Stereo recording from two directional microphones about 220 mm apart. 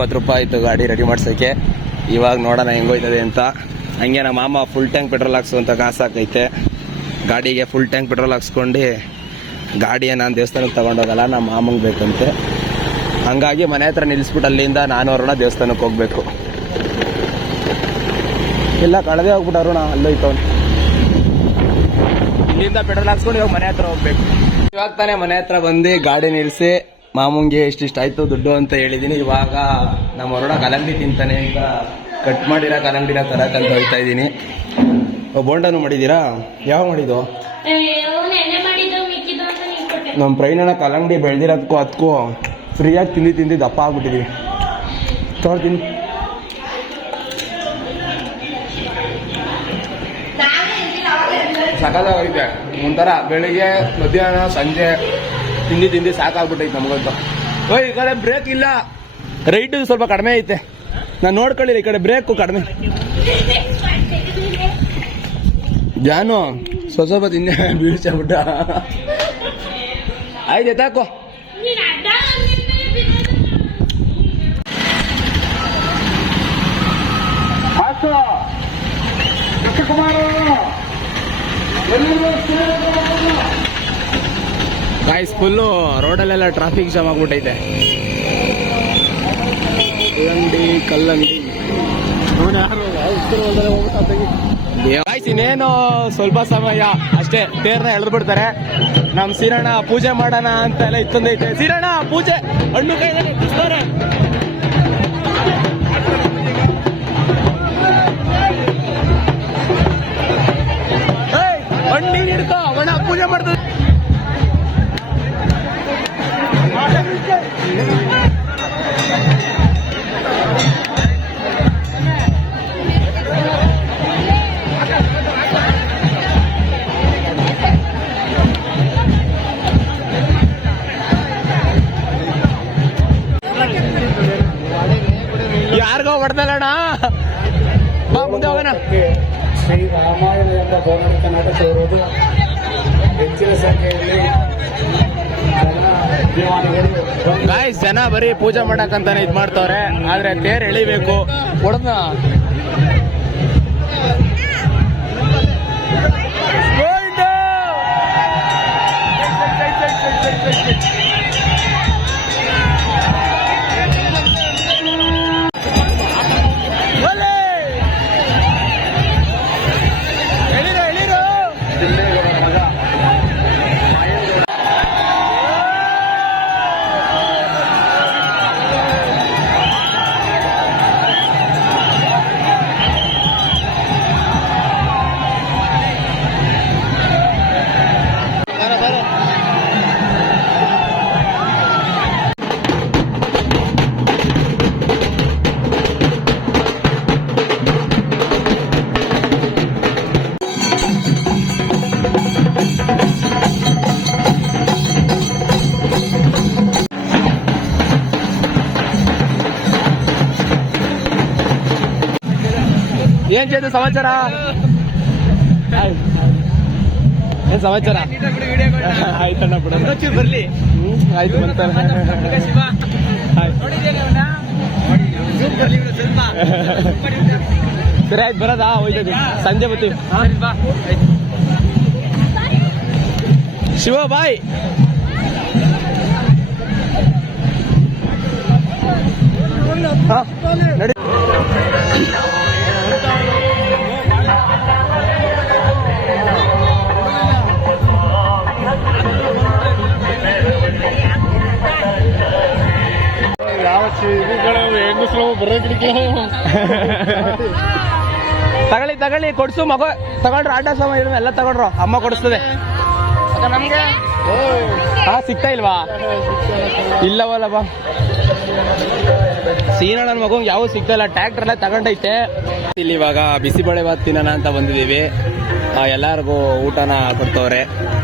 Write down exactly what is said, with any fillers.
ಇಪ್ಪತ್ತು ರೂಪಾಯಿ ಆಯಿತು ಗಾಡಿ ರೆಡಿ ಮಾಡ್ಸೋಕ್ಕೆ. ಇವಾಗ ನೋಡೋಣ ಹೆಂಗೋಯ್ತದೆ ಅಂತ. ಹಂಗೆ ನಮ್ಮ ಮಾಮ ಫುಲ್ ಟ್ಯಾಂಕ್ ಪೆಟ್ರೋಲ್ ಹಾಕ್ಸುವಂತ ಕಾಸು ಹಾಕೈತೆ. ಗಾಡಿಗೆ ಫುಲ್ ಟ್ಯಾಂಕ್ ಪೆಟ್ರೋಲ್ ಹಾಕ್ಸ್ಕೊಂಡು ಗಾಡಿಯ ನಾನು ದೇವಸ್ಥಾನಕ್ಕೆ ತಗೊಂಡೋಗಲ್ಲ, ನಮ್ಮ ಮಾಮಂಗೆ ಬೇಕಂತೆ. ಹಂಗಾಗಿ ಮನೆ ಹತ್ರ ನಿಲ್ಲಿಸ್ಬಿಟ್ಟು ಅಲ್ಲಿಂದ ನಾನು ಅರುಣ ದೇವಸ್ಥಾನಕ್ಕೆ ಹೋಗ್ಬೇಕು. ಇಲ್ಲ ಕಳೆದೇ ಹೋಗ್ಬಿಟ್ಟು ಅರುಣ ಅಲ್ಲೋಯ್ತು. ಇಲ್ಲಿಂದ ಪೆಟ್ರೋಲ್ ಹಾಕ್ಸ್ಕೊಂಡು ಇವಾಗ ಮನೆ ಹತ್ರ ಹೋಗ್ಬೇಕು. ಇವಾಗ ತಾನೇ ಮನೆ ಹತ್ರ ಬಂದು ಗಾಡಿ ನಿಲ್ಲಿಸಿ ಮಾಮೂಂಗೆ ಇಷ್ಟಿಷ್ಟ ಆಯ್ತು ದುಡ್ಡು ಅಂತ ಹೇಳಿದೀನಿ. ಇವಾಗ ನಮ್ಮ ಹೊರಡ ಕಲ್ಲಂಗಡಿ ತಿಂತಾನೆ, ಈಗ ಕಟ್ ಮಾಡಿರೋ ಕಲ್ಲಂಗಡಿನ ತರಕಂತ ಹೋಗ್ತಾ ಇದ್ದೀನಿ. ಬೋಂಡನು ಮಾಡಿದೀರಾ? ಯಾವ ಮಾಡಿದ್ದು? ನಮ್ಮ ಪ್ರೈನಣ್ಣ ಕಲ್ಲಂಗಡಿ ಬೆಳೆದಿರೋದಕ್ಕೂ ಅದಕ್ಕೂ ಫ್ರೀಯಾಗಿ ತಿಂದು ತಿಂದು ದಪ್ಪ ಆಗ್ಬಿಟ್ಟಿದೀವಿ. ತೋರ್ತೀನಿ. ಸಾಕಾಗೈತೆ ಒಂಥರ, ಬೆಳಿಗ್ಗೆ ಮಧ್ಯಾಹ್ನ ಸಂಜೆ ತಿಂಡಿ ತಿಂಡಿ ಸಾಕಾಗ್ಬಿಟ್ಟೈತೆ ನಮಗಂತೂ. ಓಯ್ ಈ ಕಡೆ ಬ್ರೇಕ್ ಇಲ್ಲ, ರೈಟ್ ಸ್ವಲ್ಪ ಕಡಿಮೆ ಐತೆ. ನಾನು ನೋಡ್ಕೊಳ್ಳಿ, ಈ ಕಡೆ ಬ್ರೇಕು ಕಡಿಮೆ. ಜಾನು ಸ್ವಲ್ಪ ತಿಂದೆ ಬೀಳ್ಸ್ಬಿಟ್ಟ. ಆಯ್ತು ತಾಕೋ. ಗಾಯ್ಸ್ ಫುಲ್ಲು ರೋಡಲ್ಲೆಲ್ಲ ಟ್ರಾಫಿಕ್ ಜಾಮ್ ಆಗ್ಬಿಟ್ಟೈತೆ. ಕಲ್ಲಂಗಡಿ ಕಲ್ಲಂಗಡಿ ಗಾಯ್ಸ್ ಇನ್ನೇನು ಸ್ವಲ್ಪ ಸಮಯ ಅಷ್ಟೇ, ತೇರ್ನ ಎಳೆದು ಬಿಡ್ತಾರೆ. ನಮ್ ಸೀರಣ್ಣ ಪೂಜೆ ಮಾಡೋಣ ಅಂತ ಎಲ್ಲ ಇತ್ತೊಂದೈತೆ. ಸೀರಣ್ಣ ಪೂಜೆ ಹಣ್ಣು ಕೈಯಲ್ಲಿ ಎತ್ತಿಸ್ತಾರೆ. ಹಣ್ಣು ಹಿಡ್ಕೊ ಒಣ ಪೂಜೆ ಮಾಡ್ತದೆ. ಯಾರಿಗೋ ಹೊಡೆದಲ್ಲಣ್ಣ, ಬಾ ಮುಂದೆ ಹೋಗೋಣ. ಶ್ರೀ ರಾಮಾಯಣ ಎಂಬ ಪೌರಾಣಿಕ ನಾಟಕ ಇರುವುದು ಹೆಚ್ಚಿನ ಸಂಖ್ಯೆಯಲ್ಲಿ ಗಾಯ್ಸ್ ಜನ ಬರೀ ಪೂಜೆ ಮಾಡಕ್ಕಂತಾನೆ ಇದ್ ಮಾಡ್ತವ್ರೆ, ಆದ್ರೆ ತೇರ್ ಎಳಿಬೇಕು. ಹೊಡೆದ ಏನ್ ಚೇತು ಸಮಾಚಾರ? ಏನ್ ಸಮಾಚಾರ? ಆಯ್ತಣ್ಣ ಬಿಡ ಬರ್ಲಿ. ಆಯ್ತು ಸರಿ ಆಯ್ತು ಬರೋದಾ? ಹೋಯ್ತದೆ ಸಂಜೆ ಬರ್ತೀವಿ. ಶಿವ ಬಾಯ್. ನಡಿ ತಗೊಳ್ಳಿ ತಗೊಳ್ಳಿ ಕೊಡ್ಸು ಮಗ. ತಗೊಂಡ್ರು ಆಟ ಸಾಮಾನು ಎಲ್ಲ ತಗೊಂಡ್ರು, ಅಮ್ಮ ಕೊಡಿಸ್ತದೆ ನಮ್ಗೆ. ಹಾ ಸಿಗ್ತಾ ಇಲ್ವಾ? ಇಲ್ಲವಲ್ಲ ಬಾ. ಸೀನಾ ನನ್ನ ಮಗಂಗೆ ಯಾವ ಸಿಗ್ತಾ ಇಲ್ಲ, ಟ್ರ್ಯಾಕ್ಟರ್ ಎಲ್ಲ ತಗೊಂಡೈತೆ. ಇಲ್ಲಿ ಇವಾಗ ಬಿಸಿಬೇಳೆ ಬಾತ್ ತಿನ್ನೋಣ ಅಂತ ಬಂದಿದೀವಿ. ಎಲ್ಲಾರ್ಗು ಊಟನ ಕೊಡ್ತವ್ರೆ.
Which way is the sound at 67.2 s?
50° left (ahead or behind).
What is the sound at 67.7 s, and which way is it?
A man's voice, 20° left (ahead or behind).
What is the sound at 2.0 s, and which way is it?
Speech, centre (ahead or behind).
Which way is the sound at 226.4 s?
25° right (ahead or behind).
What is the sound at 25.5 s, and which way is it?
Speech, 40° left (ahead or behind).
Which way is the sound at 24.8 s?
5° left (ahead or behind).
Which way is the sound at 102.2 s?
20° right (ahead or behind).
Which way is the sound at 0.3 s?
20° right (ahead or behind).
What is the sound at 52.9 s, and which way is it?
A man's voice, 5° left (ahead or behind).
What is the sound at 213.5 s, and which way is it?
Speech, 5° right (ahead or behind).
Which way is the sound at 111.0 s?
15° right (ahead or behind).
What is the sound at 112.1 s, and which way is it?
Speech, 20° left (ahead or behind).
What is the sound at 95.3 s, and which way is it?
A man's voice, 25° right (ahead or behind).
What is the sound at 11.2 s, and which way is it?
Speech, 30° right (ahead or behind).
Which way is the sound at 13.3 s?
25° right (ahead or behind).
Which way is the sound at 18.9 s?
20° right (ahead or behind).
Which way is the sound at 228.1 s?
25° right (ahead or behind).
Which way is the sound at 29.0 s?
15° left (ahead or behind).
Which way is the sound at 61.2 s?
25° right (ahead or behind).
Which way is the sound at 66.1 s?
25° right (ahead or behind).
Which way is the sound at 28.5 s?
40° left (ahead or behind).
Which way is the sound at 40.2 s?
25° right (ahead or behind).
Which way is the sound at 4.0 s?
45° right (ahead or behind).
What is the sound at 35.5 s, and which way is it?
Speech, 40° right (ahead or behind).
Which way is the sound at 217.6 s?
25° right (ahead or behind).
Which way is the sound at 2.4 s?
15° right (ahead or behind).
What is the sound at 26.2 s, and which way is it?
Speech, 10° left (ahead or behind).